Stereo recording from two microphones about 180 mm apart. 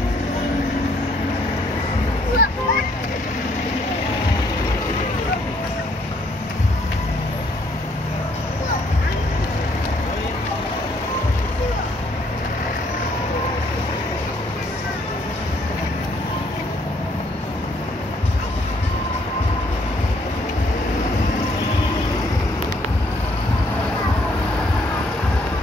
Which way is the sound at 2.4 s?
50° left (ahead or behind).